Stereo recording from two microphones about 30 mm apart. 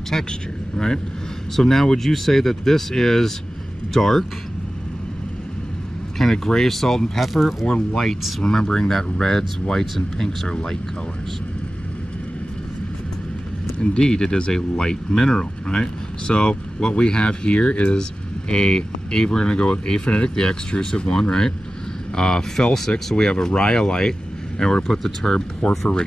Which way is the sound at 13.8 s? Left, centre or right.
Left.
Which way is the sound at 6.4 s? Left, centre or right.
Centre.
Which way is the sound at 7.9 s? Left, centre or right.
Centre.